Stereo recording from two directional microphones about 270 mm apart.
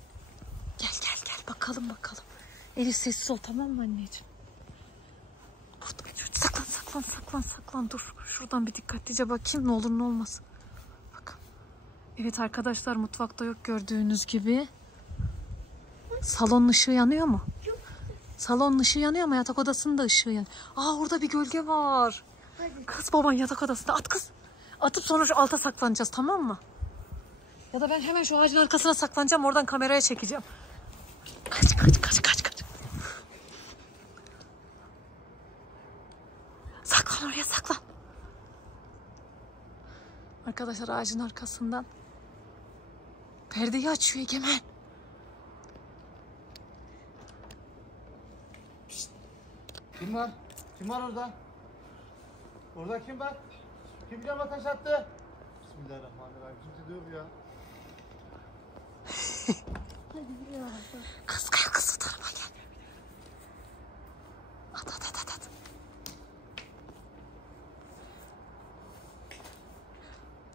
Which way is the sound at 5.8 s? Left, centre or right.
Centre.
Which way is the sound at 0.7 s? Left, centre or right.
Centre.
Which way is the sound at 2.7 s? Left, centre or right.
Centre.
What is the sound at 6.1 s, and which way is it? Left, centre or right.
Speech, centre.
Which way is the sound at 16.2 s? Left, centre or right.
Centre.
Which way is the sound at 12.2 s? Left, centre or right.
Centre.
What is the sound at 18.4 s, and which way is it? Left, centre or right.
Speech, centre.